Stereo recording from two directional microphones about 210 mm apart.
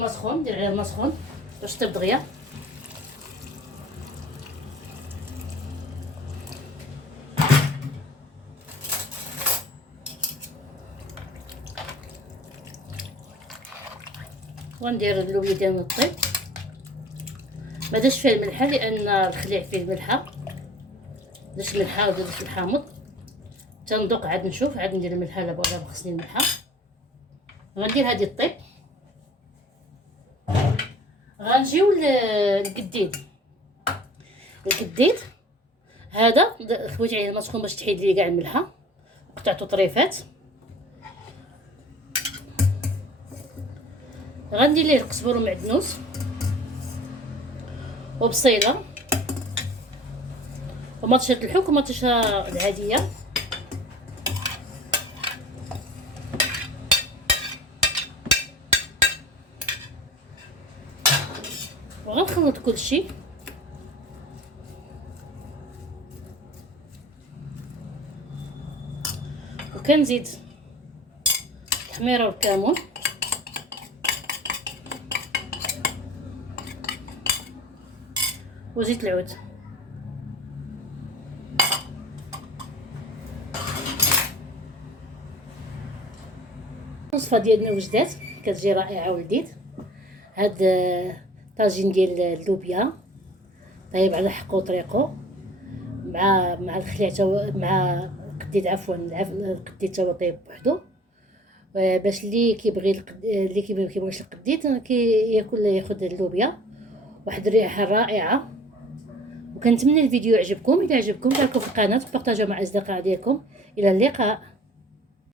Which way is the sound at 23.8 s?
40° right (ahead or behind).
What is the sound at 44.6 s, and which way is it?
A woman's voice, 35° right (ahead or behind).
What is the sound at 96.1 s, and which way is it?
Speech, 35° right (ahead or behind).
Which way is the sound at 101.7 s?
40° right (ahead or behind).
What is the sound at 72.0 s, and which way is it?
A woman's voice, 35° right (ahead or behind).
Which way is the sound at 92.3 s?
35° right (ahead or behind).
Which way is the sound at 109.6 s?
30° right (ahead or behind).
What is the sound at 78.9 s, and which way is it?
A woman's voice, 35° right (ahead or behind).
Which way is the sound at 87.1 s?
35° right (ahead or behind).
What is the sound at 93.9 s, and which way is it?
Speech, 35° right (ahead or behind).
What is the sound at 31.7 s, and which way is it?
A woman's voice, 40° right (ahead or behind).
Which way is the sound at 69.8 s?
30° right (ahead or behind).